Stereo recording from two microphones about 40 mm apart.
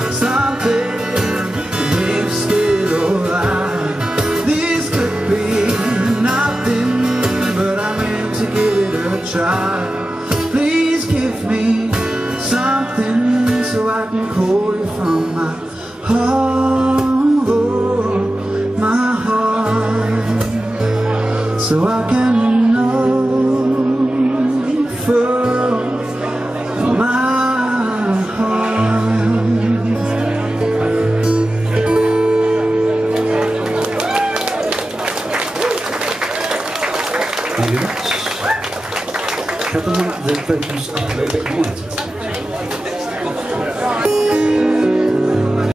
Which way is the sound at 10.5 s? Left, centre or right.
Right.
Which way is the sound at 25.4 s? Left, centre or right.
Right.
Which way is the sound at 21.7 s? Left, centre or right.
Right.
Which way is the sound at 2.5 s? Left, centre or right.
Right.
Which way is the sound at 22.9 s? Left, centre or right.
Right.